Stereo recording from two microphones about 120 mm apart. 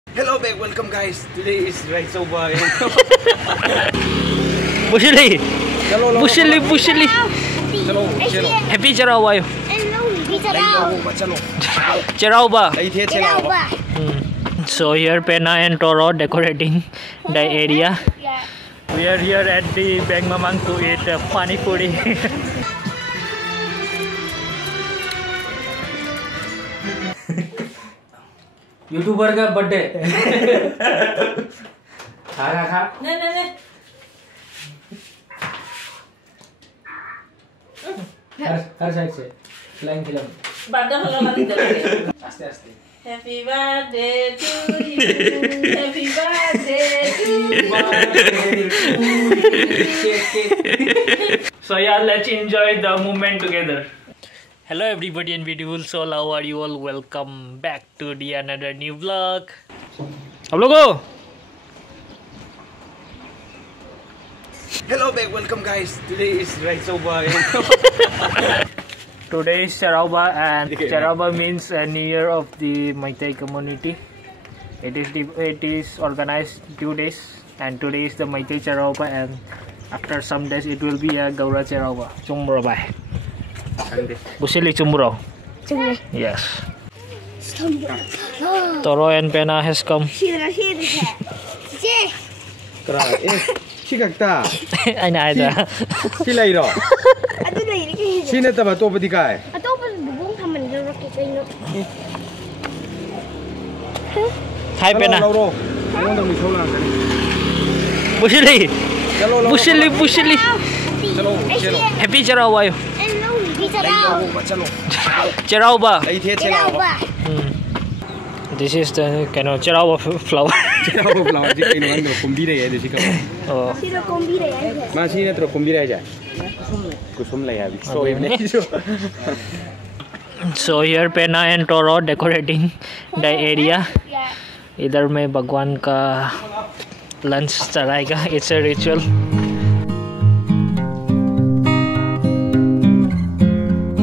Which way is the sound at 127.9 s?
5° left (ahead or behind).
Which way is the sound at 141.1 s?
25° right (ahead or behind).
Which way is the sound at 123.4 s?
5° left (ahead or behind).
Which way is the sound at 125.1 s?
55° right (ahead or behind).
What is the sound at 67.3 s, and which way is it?
Speech, 5° right (ahead or behind).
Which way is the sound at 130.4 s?
5° left (ahead or behind).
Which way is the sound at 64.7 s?
Centre (ahead or behind).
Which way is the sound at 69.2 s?
25° right (ahead or behind).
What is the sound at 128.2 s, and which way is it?
Speech, 15° right (ahead or behind).